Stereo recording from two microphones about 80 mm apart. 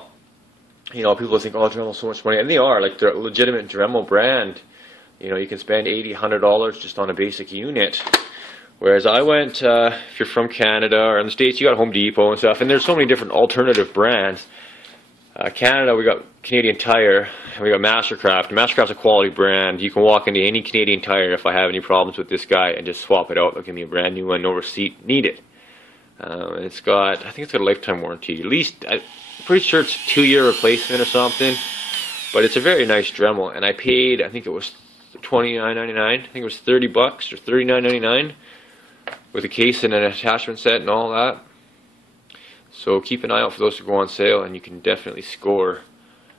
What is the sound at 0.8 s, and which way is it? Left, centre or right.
Speech, right.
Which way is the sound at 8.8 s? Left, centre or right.
Centre.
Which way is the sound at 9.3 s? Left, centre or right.
Centre.